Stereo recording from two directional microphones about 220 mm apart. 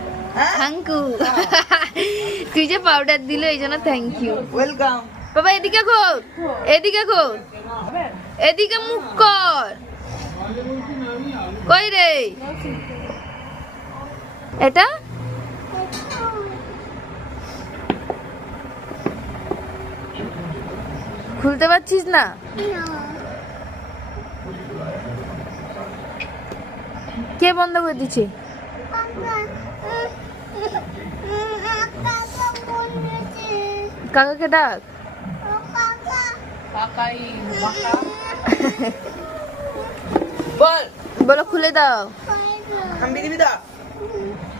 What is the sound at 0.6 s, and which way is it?
Speech, centre (ahead or behind).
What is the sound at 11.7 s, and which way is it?
Speech, centre (ahead or behind).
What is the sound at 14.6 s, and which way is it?
Speech, 5° right (ahead or behind).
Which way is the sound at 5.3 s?
5° right (ahead or behind).